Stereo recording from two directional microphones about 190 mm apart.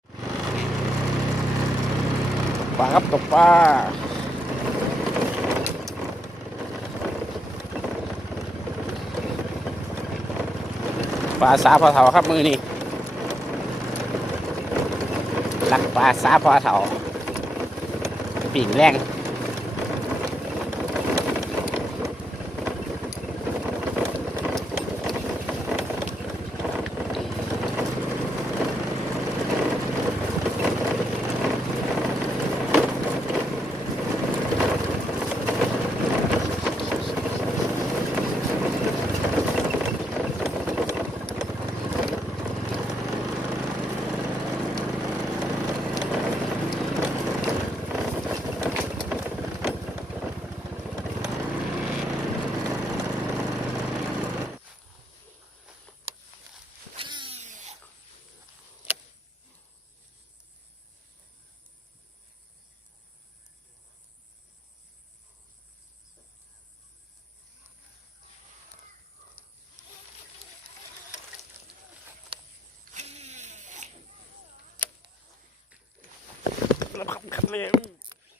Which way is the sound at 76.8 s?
15° left (ahead or behind).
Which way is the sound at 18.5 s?
Centre (ahead or behind).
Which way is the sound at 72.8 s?
40° right (ahead or behind).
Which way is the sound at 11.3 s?
Centre (ahead or behind).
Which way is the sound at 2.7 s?
5° left (ahead or behind).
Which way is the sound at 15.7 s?
Centre (ahead or behind).